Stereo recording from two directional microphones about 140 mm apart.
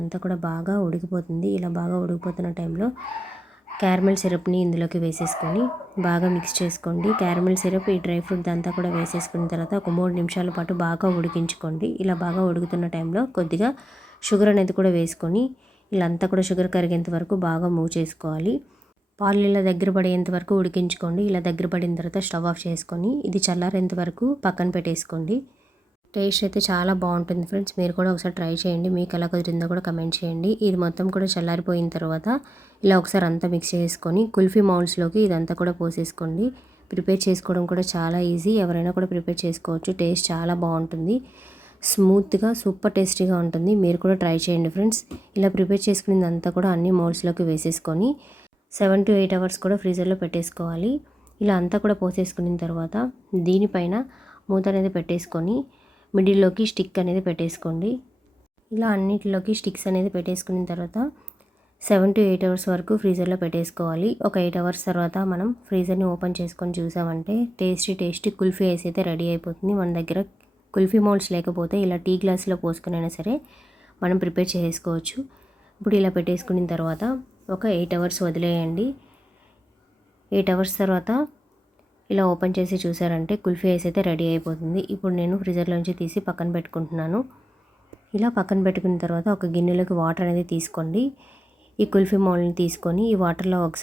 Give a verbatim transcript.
అంతా కూడా బాగా ఉడికిపోతుంది. ఇలా బాగా ఉడికిపోతున్న టైంలో క్యారమెల్ సిరప్ని ఇందులోకి వేసేసుకొని బాగా మిక్స్ చేసుకోండి. క్యారమెల్ సిరప్ ఈ డ్రై ఫ్రూట్ అంతా కూడా వేసేసుకున్న తర్వాత ఒక మూడు నిమిషాల పాటు బాగా ఉడికించుకోండి. ఇలా బాగా ఉడుకుతున్న టైంలో కొద్దిగా షుగర్ అనేది కూడా వేసుకొని ఇలా అంతా కూడా షుగర్ కరిగేంత వరకు బాగా మూవ్ చేసుకోవాలి. పాలు ఇలా దగ్గర పడేంత వరకు ఉడికించుకోండి. ఇలా దగ్గర పడిన తర్వాత స్టవ్ ఆఫ్ చేసుకొని ఇది చల్లారేంత వరకు పక్కన పెట్టేసుకోండి. టేస్ట్ అయితే చాలా బాగుంటుంది ఫ్రెండ్స్. మీరు కూడా ఒకసారి ట్రై చేయండి. మీకు ఎలా కుదిరిందో కూడా కమెంట్ చేయండి. ఇది మొత్తం కూడా చల్లారిపోయిన తర్వాత ఇలా ఒకసారి అంతా మిక్స్ చేసుకొని కుల్ఫీ మౌల్డ్స్లోకి ఇదంతా కూడా పోసేసుకోండి. ప్రిపేర్ చేసుకోవడం కూడా చాలా ఈజీ, ఎవరైనా కూడా ప్రిపేర్ చేసుకోవచ్చు. టేస్ట్ చాలా బాగుంటుంది, స్మూత్గా సూపర్ టేస్టీగా ఉంటుంది. మీరు కూడా ట్రై చేయండి ఫ్రెండ్స్. ఇలా ప్రిపేర్ చేసుకునేదంతా కూడా అన్ని మౌల్డ్స్లోకి వేసేసుకొని సెవెన్ టు ఎయిట్ అవర్స్ కూడా ఫ్రీజర్లో పెట్టేసుకోవాలి. ఇలా అంతా కూడా పోసేసుకున్న తర్వాత దీనిపైన మూత అనేది పెట్టేసుకొని మిడిల్లోకి స్టిక్ అనేది పెట్టేసుకోండి. ఇలా అన్నిటిలోకి స్టిక్స్ అనేది పెట్టేసుకున్న తర్వాత సెవెన్ టు ఎయిట్ అవర్స్ వరకు ఫ్రీజర్లో పెట్టేసుకోవాలి. ఒక ఎయిట్ అవర్స్ తర్వాత మనం ఫ్రీజర్ని ఓపెన్ చేసుకొని చూసామంటే టేస్టీ టేస్టీ కుల్ఫీ ఐస్ అయితే రెడీ అయిపోతుంది. మన దగ్గర కుల్ఫీ మౌల్డ్స్ లేకపోతే ఇలా టీ గ్లాస్లో పోసుకునైనా సరే మనం ప్రిపేర్ చేసుకోవచ్చు. ఇప్పుడు ఇలా పెట్టేసుకున్న తర్వాత ఒక ఎయిట్ అవర్స్ వదిలేయండి. ఎయిట్ అవర్స్ తర్వాత ఇలా ఓపెన్ చేసి చూసారంటే కుల్ఫీ ఐస్ అయితే రెడీ అయిపోతుంది. ఇప్పుడు నేను ఫ్రీజర్లోంచి తీసి పక్కన పెట్టుకుంటున్నాను. ఇలా పక్కన పెట్టుకున్న తర్వాత ఒక గిన్నెలోకి వాటర్ అనేది తీసుకోండి. ఈ కుల్ఫీ మౌల్డ్ని తీసుకొని ఈ వాటర్లో ఒకసారి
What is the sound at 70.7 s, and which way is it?
A woman's voice, 10° right (ahead or behind).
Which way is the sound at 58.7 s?
15° right (ahead or behind).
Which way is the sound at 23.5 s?
15° right (ahead or behind).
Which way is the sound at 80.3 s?
10° right (ahead or behind).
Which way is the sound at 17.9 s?
10° right (ahead or behind).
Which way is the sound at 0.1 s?
10° right (ahead or behind).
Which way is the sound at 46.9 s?
15° right (ahead or behind).